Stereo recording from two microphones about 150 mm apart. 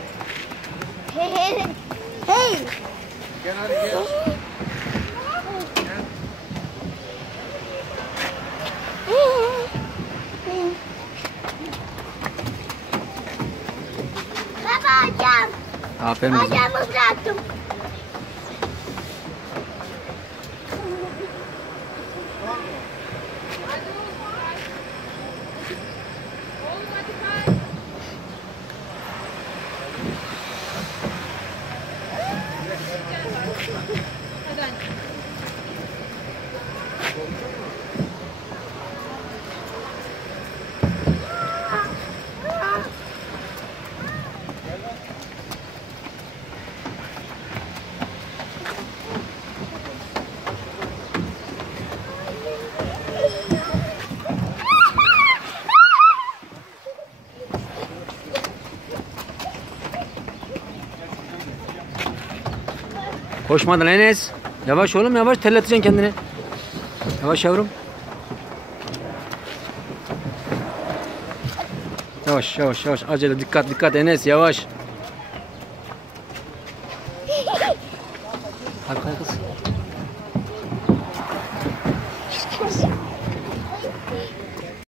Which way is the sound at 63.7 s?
5° right (ahead or behind).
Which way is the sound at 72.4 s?
5° right (ahead or behind).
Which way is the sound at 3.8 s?
10° right (ahead or behind).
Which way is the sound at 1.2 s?
Centre (ahead or behind).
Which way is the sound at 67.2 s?
5° right (ahead or behind).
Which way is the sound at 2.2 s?
25° right (ahead or behind).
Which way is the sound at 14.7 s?
10° right (ahead or behind).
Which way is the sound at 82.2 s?
5° left (ahead or behind).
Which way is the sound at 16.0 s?
5° right (ahead or behind).